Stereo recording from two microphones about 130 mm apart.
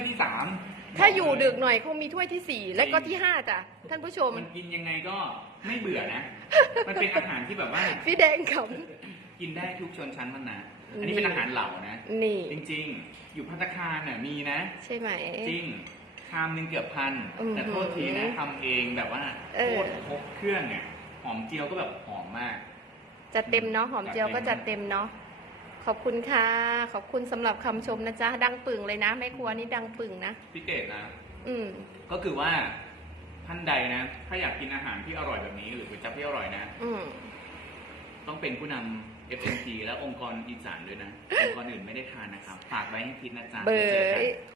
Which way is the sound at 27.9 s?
15° right (ahead or behind).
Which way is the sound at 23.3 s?
25° right (ahead or behind).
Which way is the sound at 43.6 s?
20° right (ahead or behind).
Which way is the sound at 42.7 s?
Centre (ahead or behind).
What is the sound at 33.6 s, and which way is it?
A woman's voice, centre (ahead or behind).